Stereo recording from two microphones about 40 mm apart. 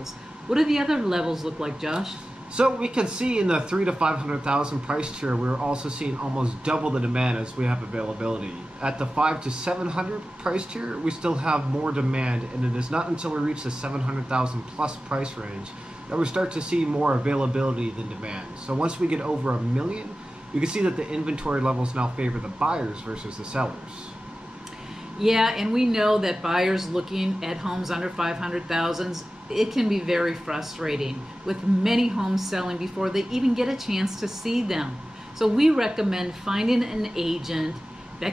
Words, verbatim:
What do the other levels look like, Josh? So we can see in the three to five hundred thousand price tier, we're also seeing almost double the demand as we have availability. At the five to seven hundred price tier, we still have more demand, and it is not until we reach the seven hundred thousand plus price range that we start to see more availability than demand. So once we get over a million, you can see that the inventory levels now favor the buyers versus the sellers. Yeah, and we know that buyers looking at homes under five hundred thousand, it can be very frustrating with many homes selling before they even get a chance to see them. So we recommend finding an agent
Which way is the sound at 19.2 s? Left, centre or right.
Right.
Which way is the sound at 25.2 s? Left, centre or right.
Centre.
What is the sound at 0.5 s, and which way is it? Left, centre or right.
Speech, centre.